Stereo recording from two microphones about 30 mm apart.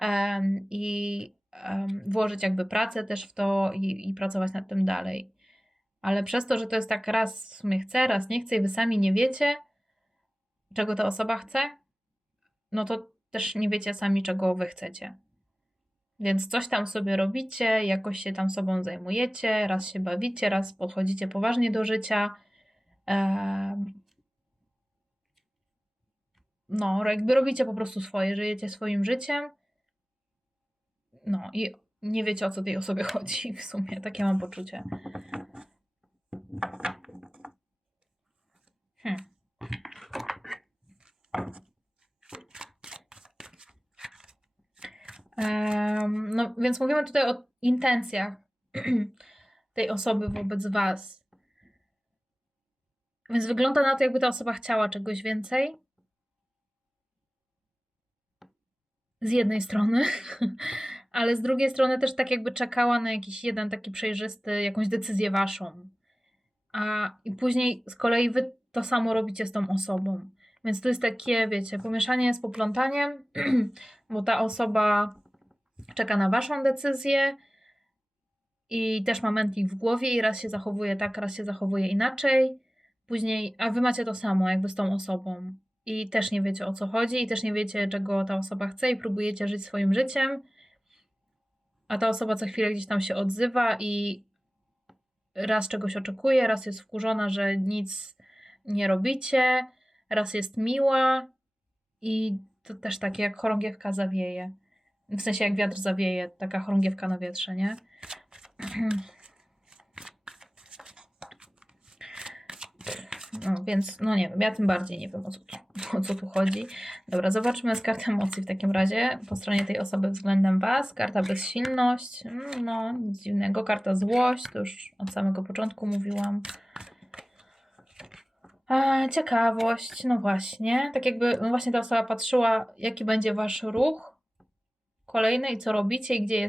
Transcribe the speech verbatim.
em, i em, włożyć jakby pracę też w to i, i pracować nad tym dalej. Ale przez to, że to jest tak raz w sumie chce, raz nie chce i wy sami nie wiecie, czego ta osoba chce, no to też nie wiecie sami, czego wy chcecie. Więc coś tam sobie robicie, jakoś się tam sobą zajmujecie, raz się bawicie, raz podchodzicie poważnie do życia. No, jakby robicie po prostu swoje, żyjecie swoim życiem. No i nie wiecie, o co tej osobie chodzi w sumie. Takie mam poczucie. Hmm. Um, no więc mówimy tutaj o intencjach tej osoby wobec was. Więc wygląda na to, jakby ta osoba chciała czegoś więcej. Z jednej strony, ale z drugiej strony też tak jakby czekała na jakiś jeden taki przejrzysty, jakąś decyzję waszą. A i później z kolei wy to samo robicie z tą osobą. Więc to jest takie, wiecie, pomieszanie z poplątaniem, bo ta osoba czeka na waszą decyzję i też ma mętlik w głowie i raz się zachowuje tak, raz się zachowuje inaczej. Później, a wy macie to samo jakby z tą osobą i też nie wiecie, o co chodzi i też nie wiecie, czego ta osoba chce i próbujecie żyć swoim życiem, a ta osoba co chwilę gdzieś tam się odzywa i raz czegoś oczekuje, raz jest wkurzona, że nic nie robicie, raz jest miła i to też takie jak chorągiewka zawieje. W sensie jak wiatr zawieje, taka chorągiewka na wietrze, nie? No więc, no nie wiem, ja tym bardziej nie wiem, o co, o co tu chodzi. Dobra, zobaczmy z kart emocji w takim razie, po stronie tej osoby względem was. Karta bezsilność, no nic dziwnego. Karta złość, to już od samego początku mówiłam. A, ciekawość, no właśnie. Tak jakby no właśnie ta osoba patrzyła, jaki będzie wasz ruch kolejny i co robicie i gdzie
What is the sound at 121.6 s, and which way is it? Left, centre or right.
Speech, centre.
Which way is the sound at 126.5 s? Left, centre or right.
Right.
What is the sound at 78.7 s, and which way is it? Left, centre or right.
Speech, centre.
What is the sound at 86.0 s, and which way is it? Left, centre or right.
Speech, right.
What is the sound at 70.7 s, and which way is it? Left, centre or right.
Speech, centre.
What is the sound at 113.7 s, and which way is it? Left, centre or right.
Speech, right.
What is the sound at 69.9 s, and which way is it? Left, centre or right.
Speech, centre.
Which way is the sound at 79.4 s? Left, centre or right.
Right.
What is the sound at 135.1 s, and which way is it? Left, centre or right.
Speech, centre.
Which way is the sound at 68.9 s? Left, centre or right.
Centre.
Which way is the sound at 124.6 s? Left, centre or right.
Right.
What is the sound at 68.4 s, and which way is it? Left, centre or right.
A woman's voice, centre.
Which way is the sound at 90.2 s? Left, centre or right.
Centre.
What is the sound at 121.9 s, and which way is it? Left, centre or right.
Speech, right.